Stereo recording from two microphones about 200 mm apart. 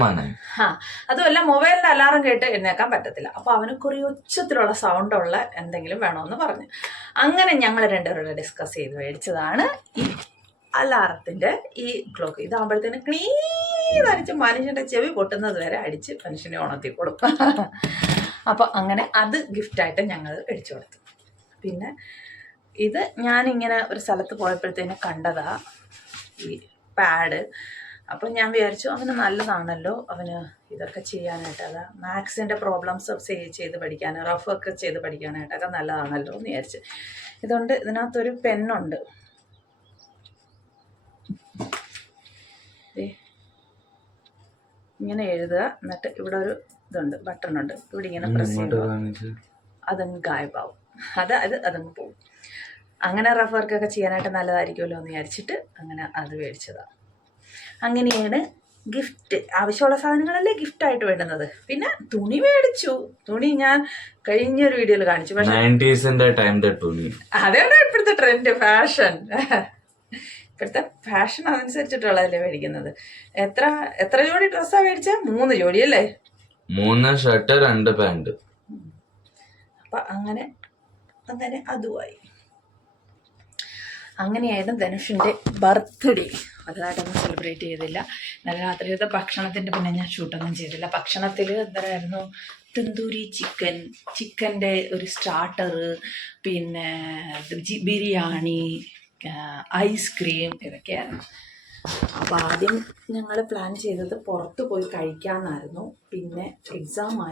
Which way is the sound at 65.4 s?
20° right (ahead or behind).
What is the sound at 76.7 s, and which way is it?
Speech, 25° right (ahead or behind).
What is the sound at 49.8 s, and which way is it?
Speech, 5° left (ahead or behind).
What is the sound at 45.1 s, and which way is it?
Speech, 5° left (ahead or behind).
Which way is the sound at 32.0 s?
10° left (ahead or behind).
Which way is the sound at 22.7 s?
5° left (ahead or behind).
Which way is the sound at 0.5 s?
5° left (ahead or behind).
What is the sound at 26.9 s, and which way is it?
Speech, 5° left (ahead or behind).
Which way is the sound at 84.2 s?
5° left (ahead or behind).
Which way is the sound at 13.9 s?
10° left (ahead or behind).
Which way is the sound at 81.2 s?
5° left (ahead or behind).